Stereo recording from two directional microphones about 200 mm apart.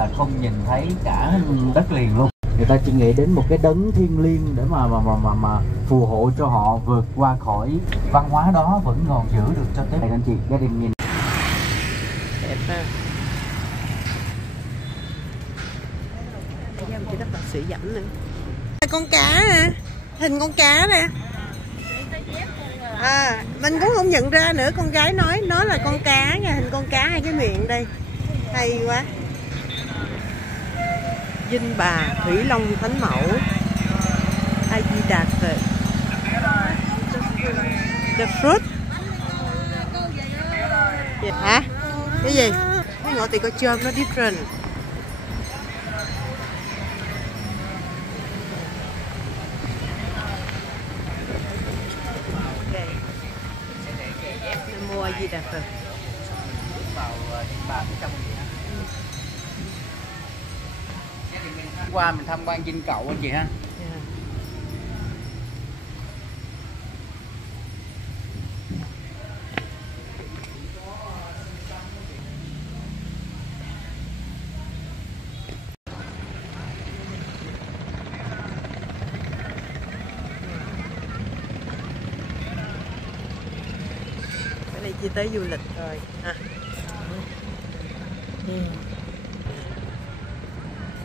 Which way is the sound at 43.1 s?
15° left (ahead or behind).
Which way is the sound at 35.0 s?
10° left (ahead or behind).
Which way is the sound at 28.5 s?
15° left (ahead or behind).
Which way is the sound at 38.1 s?
55° right (ahead or behind).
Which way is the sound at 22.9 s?
15° left (ahead or behind).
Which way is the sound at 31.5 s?
5° left (ahead or behind).